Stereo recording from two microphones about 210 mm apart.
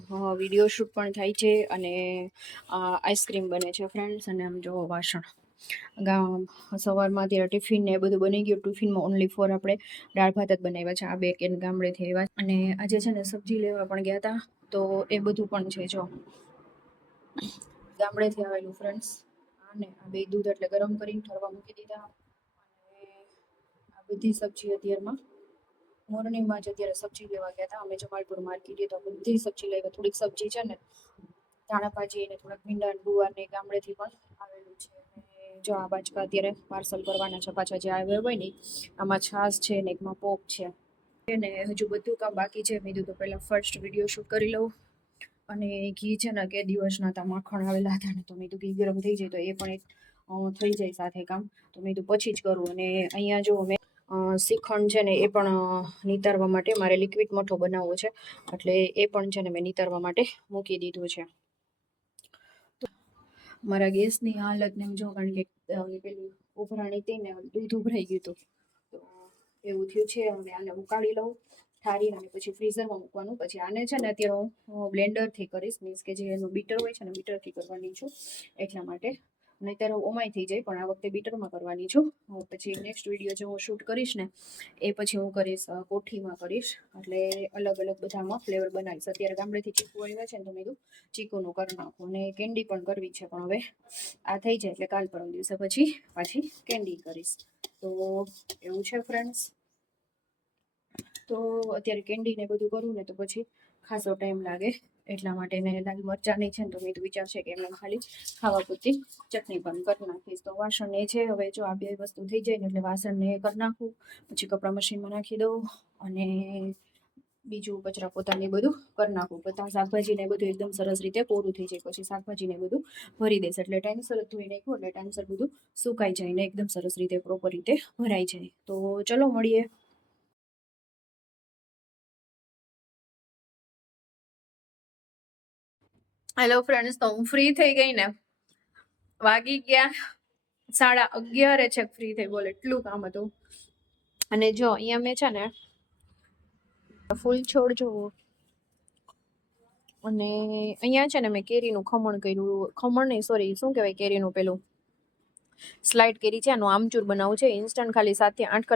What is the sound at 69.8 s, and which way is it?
Speech, 10° left (ahead or behind).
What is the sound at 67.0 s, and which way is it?
Speech, 5° left (ahead or behind).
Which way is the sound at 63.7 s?
5° right (ahead or behind).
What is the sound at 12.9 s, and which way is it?
Speech, 15° right (ahead or behind).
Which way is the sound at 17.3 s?
Centre (ahead or behind).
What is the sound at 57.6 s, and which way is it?
Speech, centre (ahead or behind).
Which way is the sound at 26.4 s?
10° right (ahead or behind).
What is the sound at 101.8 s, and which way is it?
A woman's voice, 10° left (ahead or behind).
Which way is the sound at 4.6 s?
Centre (ahead or behind).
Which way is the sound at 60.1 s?
Centre (ahead or behind).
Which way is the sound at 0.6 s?
Centre (ahead or behind).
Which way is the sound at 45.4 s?
10° left (ahead or behind).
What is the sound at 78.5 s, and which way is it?
Speech, 5° left (ahead or behind).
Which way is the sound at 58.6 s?
30° right (ahead or behind).